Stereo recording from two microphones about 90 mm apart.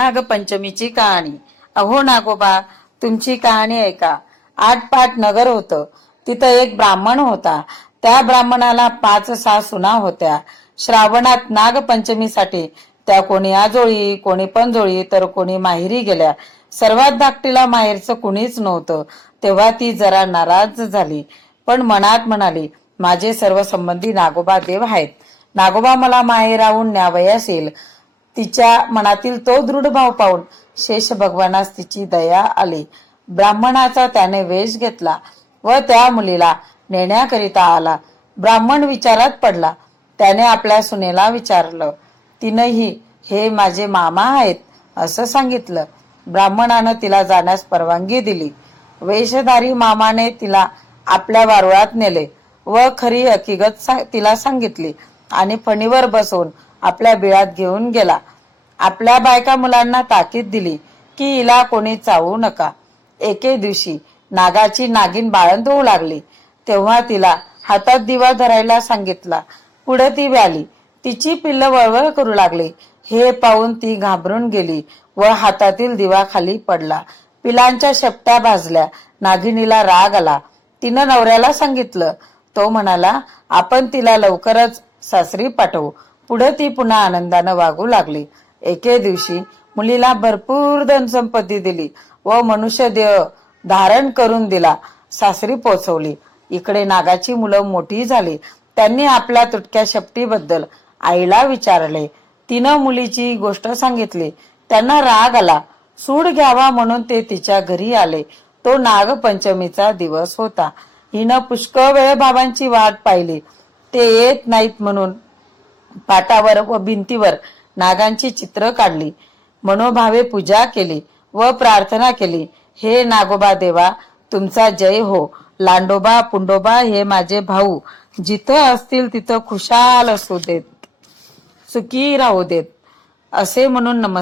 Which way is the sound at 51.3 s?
Centre (ahead or behind).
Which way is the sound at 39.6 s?
30° right (ahead or behind).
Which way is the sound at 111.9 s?
20° right (ahead or behind).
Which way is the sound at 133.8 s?
10° right (ahead or behind).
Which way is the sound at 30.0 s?
Centre (ahead or behind).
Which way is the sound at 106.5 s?
5° right (ahead or behind).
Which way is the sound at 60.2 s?
25° right (ahead or behind).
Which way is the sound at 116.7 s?
25° right (ahead or behind).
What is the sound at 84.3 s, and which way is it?
Speech, 20° right (ahead or behind).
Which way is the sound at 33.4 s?
20° left (ahead or behind).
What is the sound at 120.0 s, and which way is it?
A woman's voice, 20° right (ahead or behind).